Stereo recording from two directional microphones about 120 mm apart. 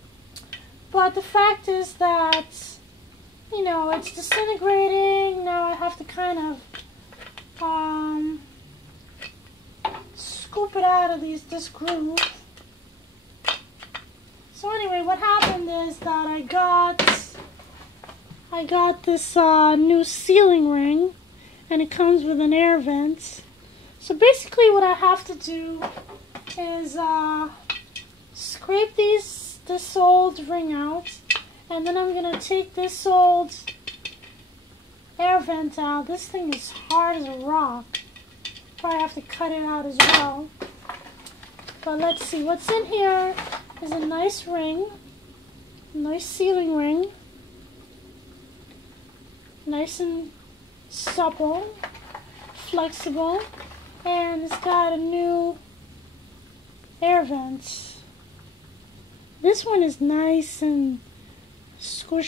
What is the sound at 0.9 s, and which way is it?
Child singing, 35° left (ahead or behind).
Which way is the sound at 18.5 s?
40° left (ahead or behind).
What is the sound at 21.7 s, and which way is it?
Speech, 80° left.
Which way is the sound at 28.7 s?
40° left (ahead or behind).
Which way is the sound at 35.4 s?
30° left (ahead or behind).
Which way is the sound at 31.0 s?
15° left (ahead or behind).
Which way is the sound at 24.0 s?
45° left (ahead or behind).